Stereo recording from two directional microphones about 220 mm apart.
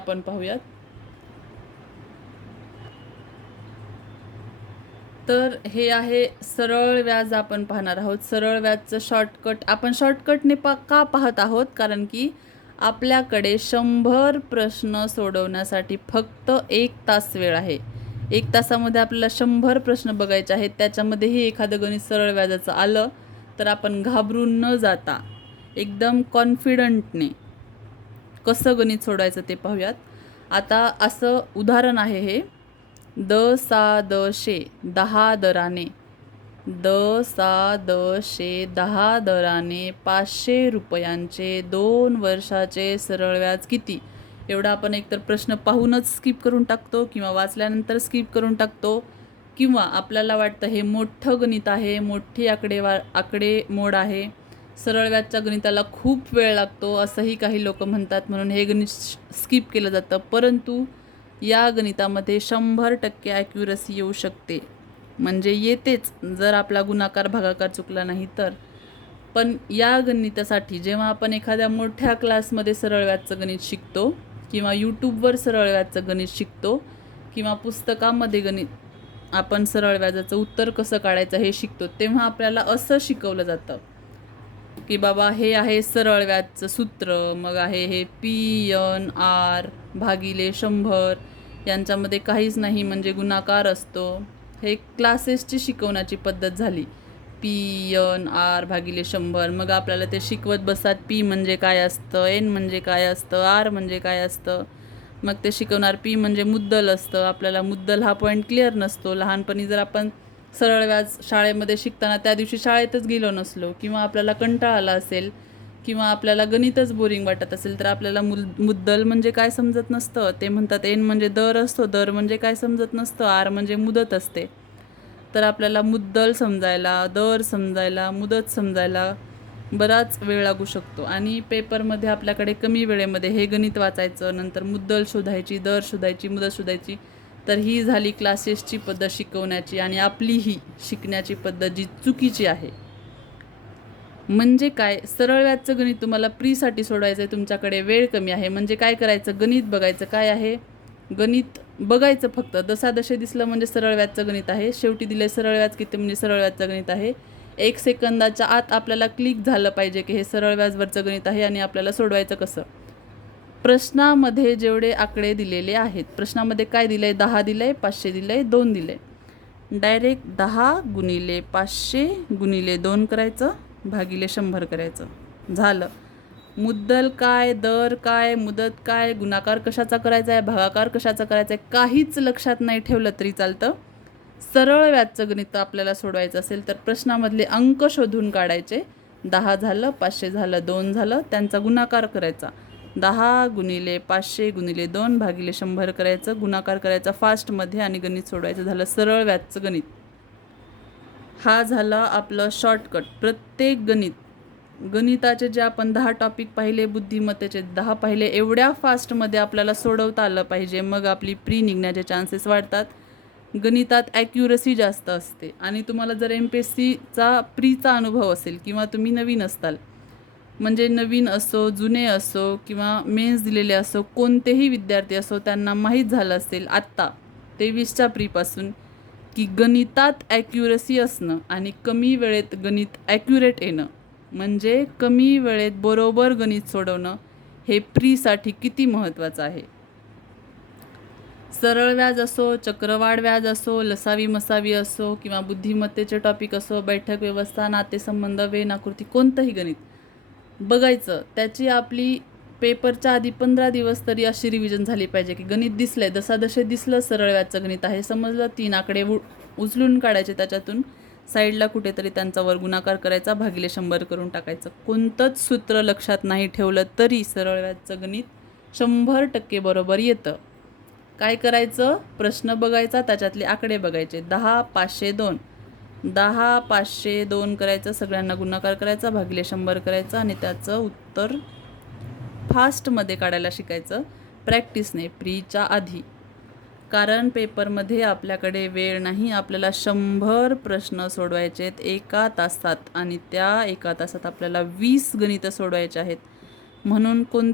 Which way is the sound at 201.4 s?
45° left (ahead or behind).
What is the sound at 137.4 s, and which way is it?
A woman's voice, 40° left (ahead or behind).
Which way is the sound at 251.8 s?
40° left (ahead or behind).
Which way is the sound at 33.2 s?
40° left (ahead or behind).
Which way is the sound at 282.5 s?
45° left (ahead or behind).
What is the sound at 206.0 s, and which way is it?
Speech, 50° left (ahead or behind).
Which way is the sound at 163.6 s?
40° left (ahead or behind).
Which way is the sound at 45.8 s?
50° left (ahead or behind).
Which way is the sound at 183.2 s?
50° left (ahead or behind).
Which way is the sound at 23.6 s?
35° left (ahead or behind).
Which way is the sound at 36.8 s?
40° left (ahead or behind).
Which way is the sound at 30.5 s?
40° left (ahead or behind).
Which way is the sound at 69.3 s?
40° left (ahead or behind).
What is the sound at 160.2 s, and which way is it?
Speech, 40° left (ahead or behind).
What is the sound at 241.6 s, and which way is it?
Speech, 40° left (ahead or behind).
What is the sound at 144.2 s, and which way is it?
A woman's voice, 45° left (ahead or behind).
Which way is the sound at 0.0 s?
35° left (ahead or behind).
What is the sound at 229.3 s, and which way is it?
Speech, 45° left (ahead or behind).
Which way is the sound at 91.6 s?
45° left (ahead or behind).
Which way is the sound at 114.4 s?
40° left (ahead or behind).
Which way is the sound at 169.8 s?
50° left (ahead or behind).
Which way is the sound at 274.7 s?
40° left (ahead or behind).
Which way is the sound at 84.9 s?
40° left (ahead or behind).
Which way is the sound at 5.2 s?
40° left (ahead or behind).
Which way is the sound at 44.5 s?
40° left (ahead or behind).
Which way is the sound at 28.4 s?
45° left (ahead or behind).